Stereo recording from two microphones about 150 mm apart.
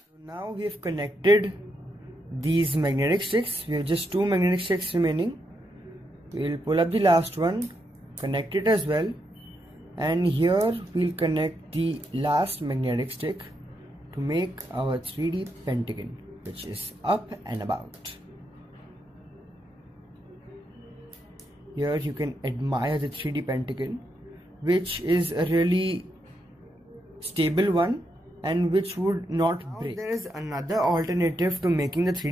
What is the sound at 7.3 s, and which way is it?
Speech, 20° right (ahead or behind).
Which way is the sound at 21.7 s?
25° right (ahead or behind).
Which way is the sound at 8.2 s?
35° right (ahead or behind).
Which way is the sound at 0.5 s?
20° right (ahead or behind).